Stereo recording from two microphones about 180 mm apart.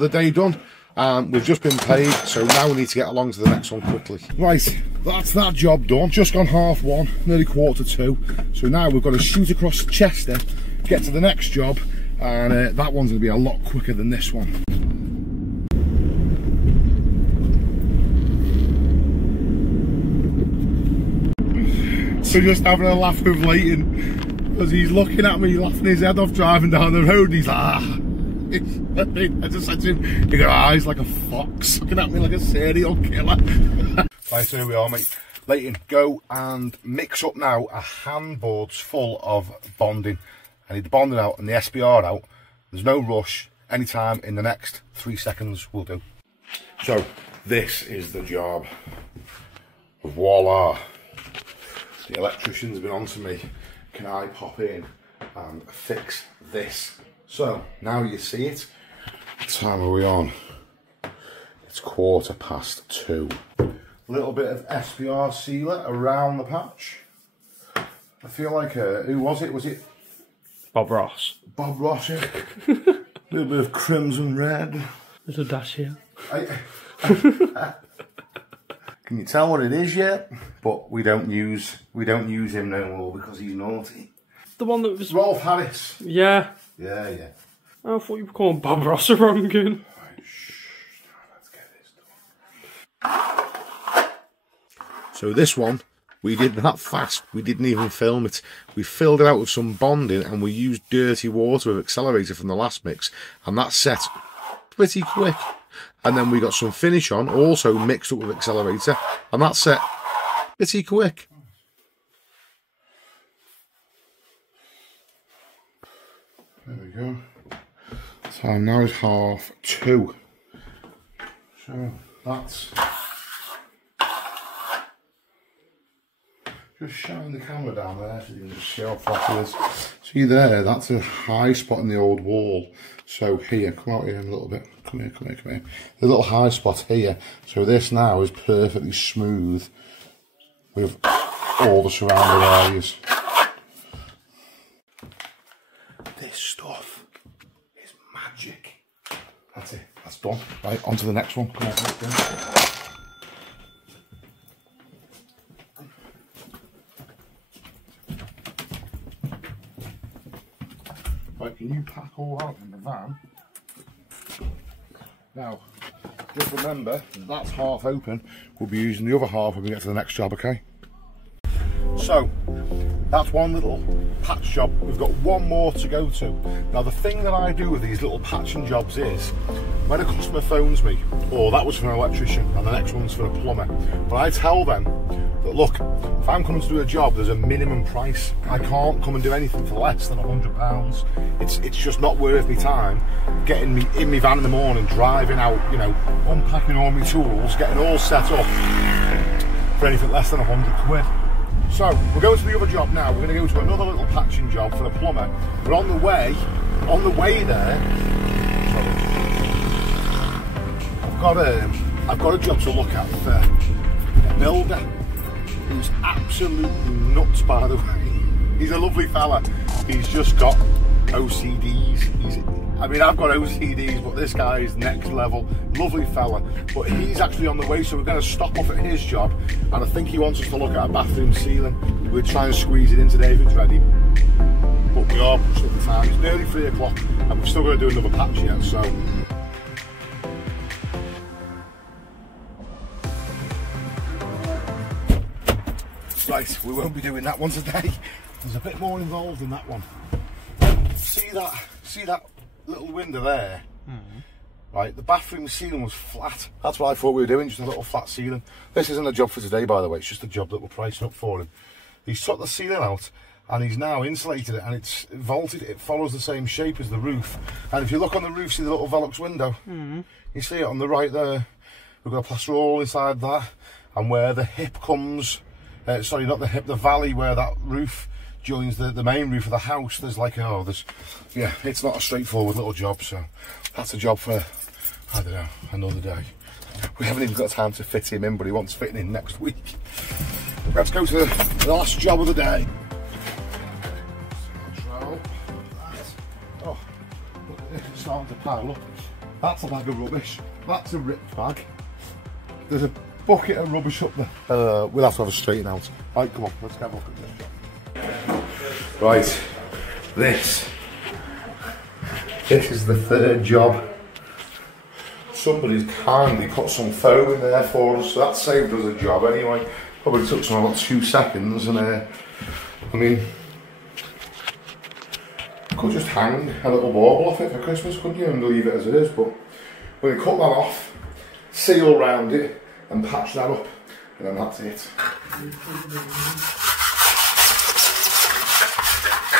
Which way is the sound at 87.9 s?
5° right (ahead or behind).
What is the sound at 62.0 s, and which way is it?
Speech, 30° right (ahead or behind).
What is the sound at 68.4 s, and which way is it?
Speech, 15° right (ahead or behind).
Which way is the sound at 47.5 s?
Centre (ahead or behind).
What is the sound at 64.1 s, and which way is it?
Speech, centre (ahead or behind).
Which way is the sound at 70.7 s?
Centre (ahead or behind).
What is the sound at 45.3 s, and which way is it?
Speech, 5° right (ahead or behind).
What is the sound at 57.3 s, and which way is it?
Speech, centre (ahead or behind).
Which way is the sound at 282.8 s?
Centre (ahead or behind).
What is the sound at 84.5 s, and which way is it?
Speech, centre (ahead or behind).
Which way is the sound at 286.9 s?
Centre (ahead or behind).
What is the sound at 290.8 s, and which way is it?
Speech, 10° right (ahead or behind).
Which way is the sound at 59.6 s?
75° right (ahead or behind).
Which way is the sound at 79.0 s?
25° right (ahead or behind).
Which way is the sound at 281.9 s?
15° right (ahead or behind).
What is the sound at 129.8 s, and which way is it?
Speech, 90° right.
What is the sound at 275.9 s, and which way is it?
Speech, 10° right (ahead or behind).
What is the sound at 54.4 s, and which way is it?
Speech, 5° right (ahead or behind).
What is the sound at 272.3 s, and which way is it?
Speech, 5° right (ahead or behind).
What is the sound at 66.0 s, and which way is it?
Speech, 10° right (ahead or behind).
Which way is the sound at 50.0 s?
Centre (ahead or behind).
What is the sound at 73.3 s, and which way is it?
Speech, 30° right (ahead or behind).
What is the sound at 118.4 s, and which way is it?
Speech, 75° right (ahead or behind).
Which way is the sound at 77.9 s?
Centre (ahead or behind).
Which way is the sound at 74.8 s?
Centre (ahead or behind).